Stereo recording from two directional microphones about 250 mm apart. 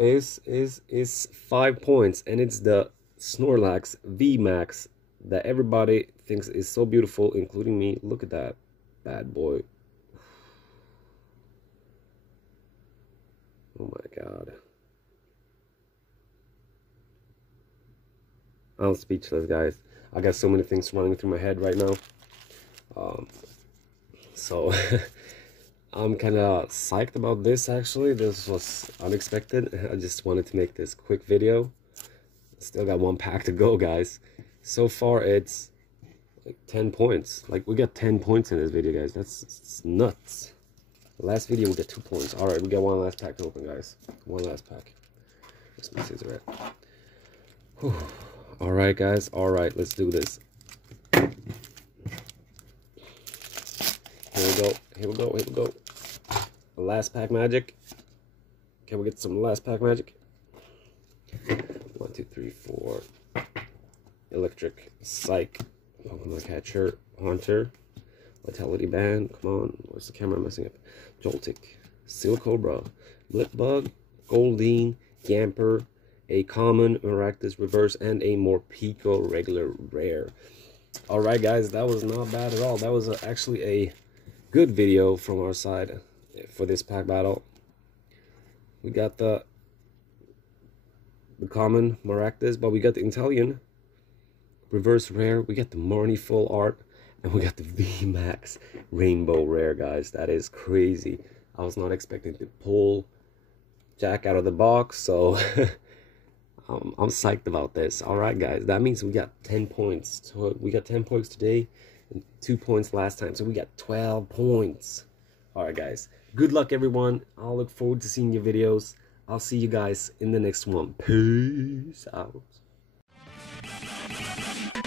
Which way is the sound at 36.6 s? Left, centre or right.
Centre.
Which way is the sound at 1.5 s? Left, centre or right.
Centre.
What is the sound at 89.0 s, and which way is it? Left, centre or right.
Speech, centre.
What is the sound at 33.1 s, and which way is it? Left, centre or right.
Speech, centre.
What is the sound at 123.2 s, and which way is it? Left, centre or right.
Music, centre.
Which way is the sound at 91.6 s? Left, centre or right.
Centre.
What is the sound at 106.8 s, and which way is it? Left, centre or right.
Speech, centre.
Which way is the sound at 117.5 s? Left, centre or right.
Centre.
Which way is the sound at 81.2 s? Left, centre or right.
Centre.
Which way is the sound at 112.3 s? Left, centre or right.
Centre.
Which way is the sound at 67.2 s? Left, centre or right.
Centre.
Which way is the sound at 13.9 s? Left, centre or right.
Centre.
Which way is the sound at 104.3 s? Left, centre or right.
Centre.